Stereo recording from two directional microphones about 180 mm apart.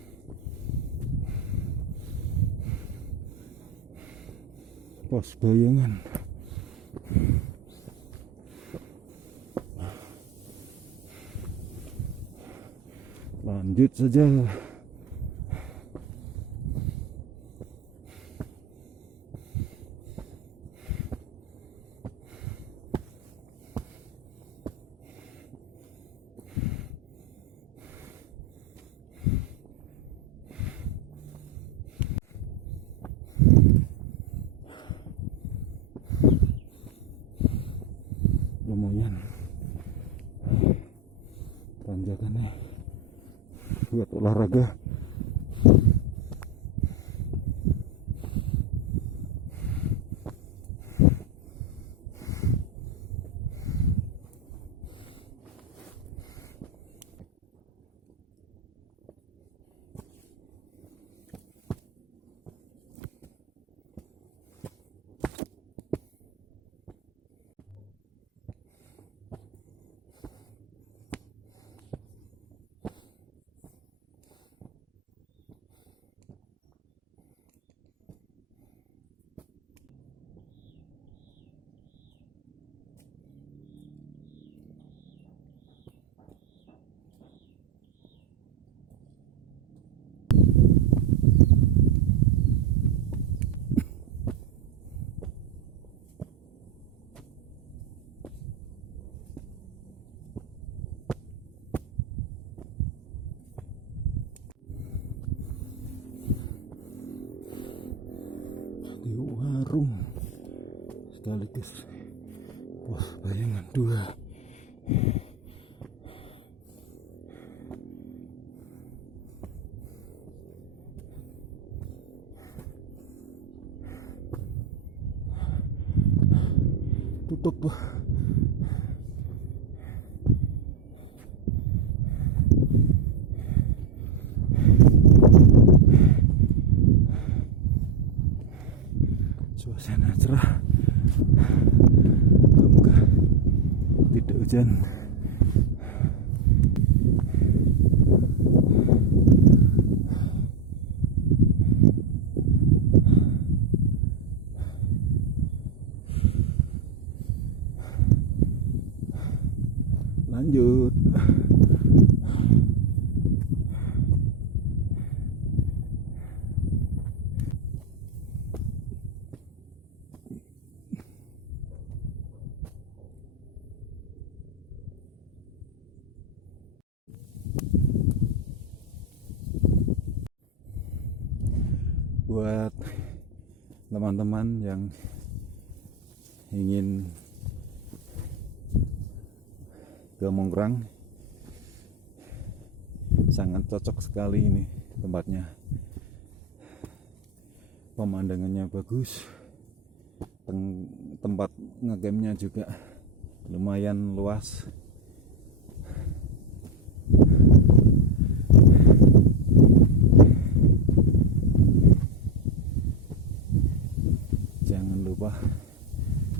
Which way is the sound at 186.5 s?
15° right (ahead or behind).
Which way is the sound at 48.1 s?
25° left (ahead or behind).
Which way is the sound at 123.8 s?
15° left (ahead or behind).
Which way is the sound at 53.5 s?
20° left (ahead or behind).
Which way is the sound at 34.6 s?
25° left (ahead or behind).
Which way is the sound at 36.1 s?
20° left (ahead or behind).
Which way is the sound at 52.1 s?
15° left (ahead or behind).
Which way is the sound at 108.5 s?
25° left (ahead or behind).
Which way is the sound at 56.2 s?
20° left (ahead or behind).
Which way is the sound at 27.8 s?
15° right (ahead or behind).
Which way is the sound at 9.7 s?
20° right (ahead or behind).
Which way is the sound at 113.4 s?
5° left (ahead or behind).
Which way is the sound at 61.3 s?
5° left (ahead or behind).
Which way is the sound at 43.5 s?
10° left (ahead or behind).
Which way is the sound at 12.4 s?
10° right (ahead or behind).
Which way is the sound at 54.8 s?
25° left (ahead or behind).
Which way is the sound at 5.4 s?
25° right (ahead or behind).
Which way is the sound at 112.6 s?
20° left (ahead or behind).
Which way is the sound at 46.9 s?
20° left (ahead or behind).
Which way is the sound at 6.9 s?
25° right (ahead or behind).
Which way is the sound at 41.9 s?
25° left (ahead or behind).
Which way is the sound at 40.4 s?
35° left (ahead or behind).